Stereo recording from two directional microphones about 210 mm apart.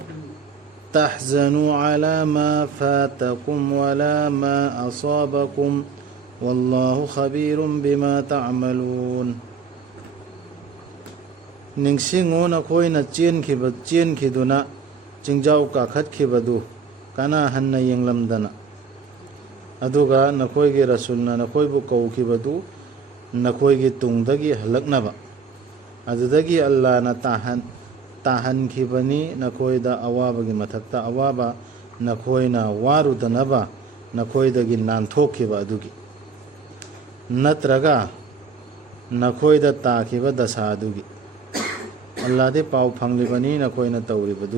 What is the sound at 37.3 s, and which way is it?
A man's voice, 40° right (ahead or behind).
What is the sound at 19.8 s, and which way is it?
Mantra, 40° right (ahead or behind).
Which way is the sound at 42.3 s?
40° right (ahead or behind).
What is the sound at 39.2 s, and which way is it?
A man's voice, 40° right (ahead or behind).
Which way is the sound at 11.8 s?
40° right (ahead or behind).